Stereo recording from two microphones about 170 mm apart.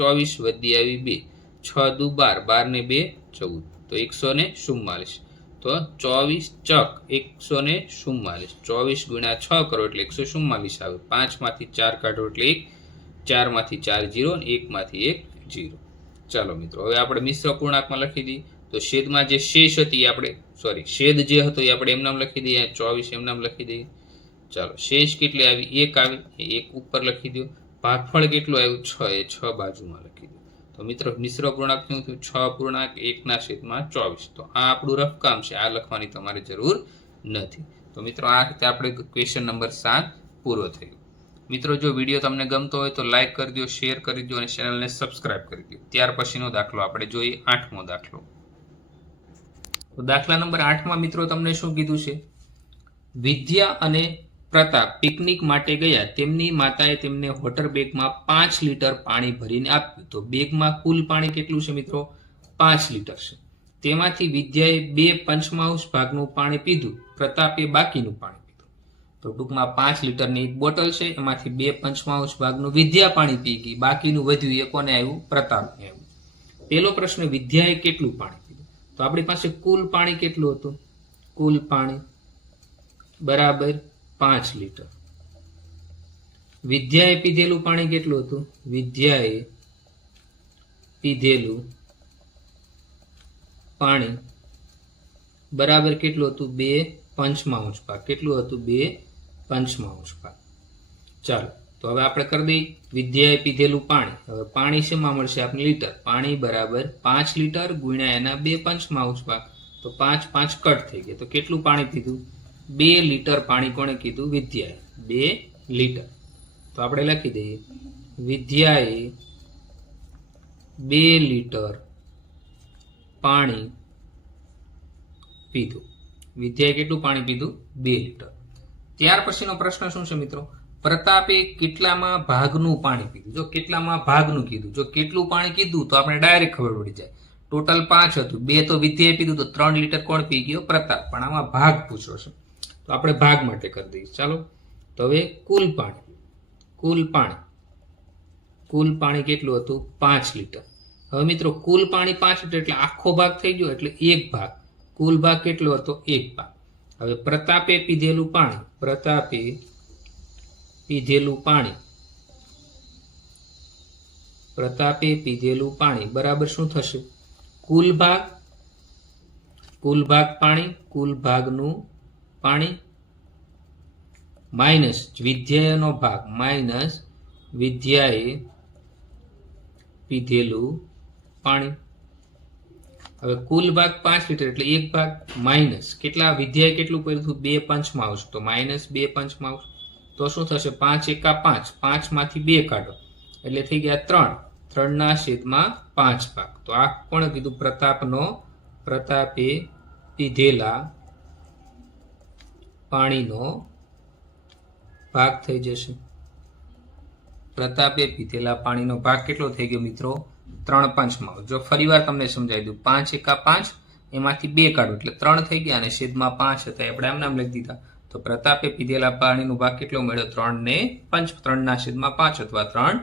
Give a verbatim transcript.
ચોવીસ વધી આવી બે, છ દુ બાર, બાર ને બે ચૌદ, તો એકસો ને ચુમ્માલીસ. તો ચોવીસ ચક એકસો ને ચુમ્માલીસ, ચોવીસ ગુણ્યા છ કરો એટલે એકસો ચુમ્માલીસ આવે. પાંચમાંથી ચાર કાઢો એટલે એક, ચારમાંથી ચાર જીરો, એકમાંથી એક જીરો. ચાલો મિત્રો, હવે આપણે મિશ્ર પૂર્ણાંકમાં લખી દઈએ. તો છેદમાં જે શેષ હતી આપણે સોરી છેદ જે હતો એ આપણે એમનામ લખી દઈએ, ચોવીસ એમનામ લખી દઈએ. ચાલો, શેષ કેટલી આવી? એક આવી, એક ઉપર લખી દો. ભાગફળ કેટલું આવ્યું? છ, એ છ બાજુમાં લખી દો. તો મિત્રો મિશ્ર પૂર્ણાંક શું થયું? છ પૂર્ણાંક એકના છેદમાં ચોવીસ. તો આ આપણું રફ કામ છે, આ લખવાની તમારે જરૂર નથી. તો મિત્રો આ રીતે આપણે ક્વેશ્ચન નંબર સાત પૂરો થયો. મિત્રો જો વિડીયો તમને ગમતો હોય તો લાઇક કરી દો, શેર કરી દો અને ચેનલને સબસ્ક્રાઇબ કરી દો. ત્યાર પછીનો દાખલો આપણે જોઈએ, આઠમો દાખલો. તો દાખલા નંબર આઠમાં મિત્રો તમને શું કીધું છે? વિદ્યા અને પ્રતાપ પિકનિક માટે ગયા. તેમની માતાએ તેમને વોટર બેગમાં પાંચ લીટર પાણી ભરીને આપ્યું. તો બેગમાં કુલ પાણી કેટલું છે મિત્રો? પાંચ લીટર છે. તેમાંથી વિદ્યાએ બે પંચમાંશ ભાગનું પાણી પીધું, પ્રતાપે બાકીનું પાણી પીધું. તો ટૂંકમાં પાંચ લીટરની એક બોટલ છે, એમાંથી બે પંચમાંશ ભાગનું વિદ્યા પાણી પી ગઈ, બાકીનું વધ્યું એ કોને આવ્યું? પ્રતાપને આવ્યું. પેલો પ્રશ્ન, વિદ્યાએ કેટલું પાણી પીધું? તો આપણી પાસે કુલ પાણી કેટલું હતું? કુલ પાણી બરાબર પાંચ લીટર. વિદ્યાએ પીધેલું પાણી કેટલું હતું? વિદ્યાએ પીધેલું પાણી બરાબર કેટલું હતું? બે પંચમાંશ ભાગ. કેટલું હતું? બે પંચમાંશ ભાગ. ચાલો, તો હવે આપણે કરી દઈએ વિદ્યાએ પીધેલું પાણી. હવે પાણી શેમાં મળશે આપણે? લીટર. પાણી બરાબર પાંચ લીટર ગુણ્યા એના બે પંચમાંશ ભાગ. તો પાંચ પાંચ કટ થઈ ગયા. તો કેટલું પાણી પીધું? બે લીટર પાણી કોણે કીધું? વિદ્યાએ. બે લીટર. તો આપણે લખી દઈએ વિદ્યાએ બે લીટર પાણી પીધું. વિદ્યાએ કેટલું પાણી પીધું? બે લીટર. ત્યાર પછીનો પ્રશ્ન શું છે મિત્રો? પ્રતાપે કેટલામાં ભાગનું પાણી પીધું? જો કેટલામાં ભાગનું કીધું, જો કેટલું પાણી કીધું તો આપણે ડાયરેક્ટ ખબર પડી જાય. ટોટલ પાંચ હતું, બે તો વિદ્યાએ પીધું, તો ત્રણ લીટર કોણ પી ગયો? પ્રતાપ. પણ આમાં ભાગ પૂછ્યો છે તો આપણે ભાગ માટે કરી દઈએ. ચાલો, તો હવે કુલ પાણી કુલ પાણી કુલ પાણી કેટલું હતું? પાંચ લીટર. હવે મિત્રો કુલ પાણી પાંચ લીટર એટલે આખો ભાગ થઈ ગયો, એટલે એક ભાગ. કુલ ભાગ કેટલો હતો? એક ભાગ. હવે પ્રતાપે પીધેલું પાણી પ્રતાપે પીધેલું પાણી પ્રતાપે પીધેલું પાણી બરાબર શું થશે? કુલ ભાગ કુલ ભાગ પાણી કુલ ભાગનું પાણી માઇનસ વિદ્યાનો ભાગ માઇનસ વિદ્યાએ પીધેલું પાણી. હવે કુલ ભાગ પાંચ લીટર એટલે એક ભાગ માઇનસ કેટલા? વિદ્યાએ કેટલું કર્યું હતું? બે પંચમાંશ. તો માઇનસ બે પંચમાંશ. તો શું થશે? પાંચ એકા પાંચ, પાંચ માંથી બે કાઢો એટલે થઈ ગયા ત્રણ. ત્રણ ના છેદમાં પાંચ ભાગ. તો આ કોણે કીધું? પ્રતાપનો પ્રતાપે પીધેલા પાણીનો ભાગ થઈ જશે. પ્રતાપે પીધેલા પાણીનો ભાગ કેટલો થઈ ગયો મિત્રો? ત્રણ પંચમાંશ. જો ફરીવાર તમને સમજાવી દઉં, પાંચ એકા પાંચ, એમાંથી બે કાઢો એટલે ત્રણ થઈ ગયા, અને છેદમાં પાંચ હતા આપણે આમ નામ લખી દીધા. તો પ્રતાપે પીધેલા પાણીનો ભાગ કેટલો મળ્યો? ત્રણ ને પંચ ત્રણ ના છેદમાં પાંચ અથવા ત્રણ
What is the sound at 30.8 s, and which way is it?
A man's voice, 40° left (ahead or behind).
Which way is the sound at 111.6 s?
45° right (ahead or behind).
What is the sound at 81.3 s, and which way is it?
A man's voice, 50° right (ahead or behind).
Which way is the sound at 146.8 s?
50° right (ahead or behind).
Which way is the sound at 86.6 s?
45° right (ahead or behind).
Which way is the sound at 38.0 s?
20° left (ahead or behind).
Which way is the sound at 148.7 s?
50° right (ahead or behind).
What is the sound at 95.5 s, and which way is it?
Speech, 50° right (ahead or behind).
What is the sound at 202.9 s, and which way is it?
Speech, 45° right (ahead or behind).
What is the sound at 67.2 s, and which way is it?
Speech, 40° right (ahead or behind).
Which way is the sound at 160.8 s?
45° right (ahead or behind).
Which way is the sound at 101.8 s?
45° right (ahead or behind).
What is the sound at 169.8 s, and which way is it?
Speech, 45° right (ahead or behind).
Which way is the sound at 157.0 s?
45° right (ahead or behind).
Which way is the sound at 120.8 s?
45° right (ahead or behind).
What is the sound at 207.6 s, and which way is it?
A man's voice, 35° right (ahead or behind).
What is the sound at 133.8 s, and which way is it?
A man's voice, 10° right (ahead or behind).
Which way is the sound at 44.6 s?
5° left (ahead or behind).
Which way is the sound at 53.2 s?
30° right (ahead or behind).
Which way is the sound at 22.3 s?
40° left (ahead or behind).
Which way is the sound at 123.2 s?
40° right (ahead or behind).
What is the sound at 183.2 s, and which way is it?
A man's voice, 40° right (ahead or behind).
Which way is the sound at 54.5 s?
35° right (ahead or behind).